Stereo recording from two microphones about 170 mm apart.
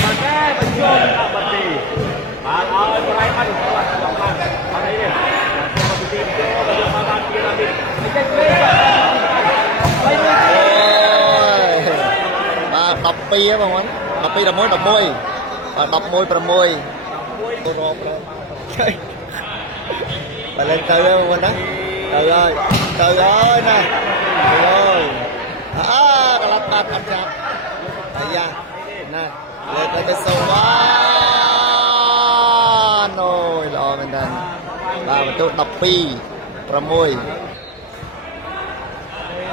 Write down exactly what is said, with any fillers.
pakai bencong nak berhenti. Kalau Sulaiman setelah Sulaiman ada ini. Siapa tu dia tu baju makan dia ambil. Macam tu. Ba đập pi á bang đập pi đập môi đập môi đập môi đập môi rồi bà lên từ đó quên đó từ ơi từ ơi nè từ ơi à cái lát bát ăn chạp thấy ra nè lên tới cái sâu quá rồi lo mình đành bà một chút đập pi đập môi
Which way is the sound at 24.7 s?
40° right (ahead or behind).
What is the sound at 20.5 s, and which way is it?
A man's voice, 45° right (ahead or behind).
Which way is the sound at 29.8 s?
40° right (ahead or behind).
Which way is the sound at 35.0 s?
30° right (ahead or behind).